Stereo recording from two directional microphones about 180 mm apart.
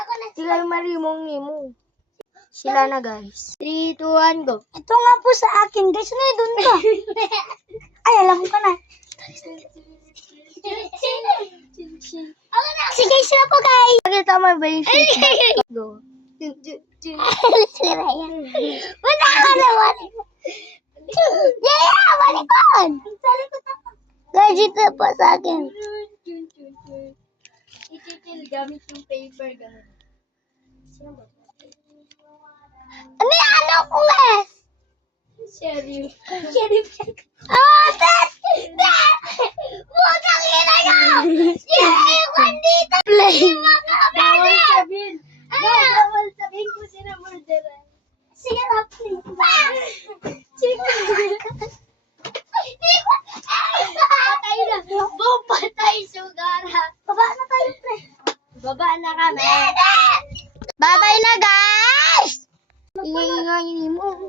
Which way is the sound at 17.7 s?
10° left (ahead or behind).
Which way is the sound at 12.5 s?
35° left (ahead or behind).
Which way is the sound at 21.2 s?
15° left (ahead or behind).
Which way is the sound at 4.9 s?
15° left (ahead or behind).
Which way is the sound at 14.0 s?
20° left (ahead or behind).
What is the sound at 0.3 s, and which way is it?
Child singing, 10° left (ahead or behind).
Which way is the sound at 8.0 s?
5° left (ahead or behind).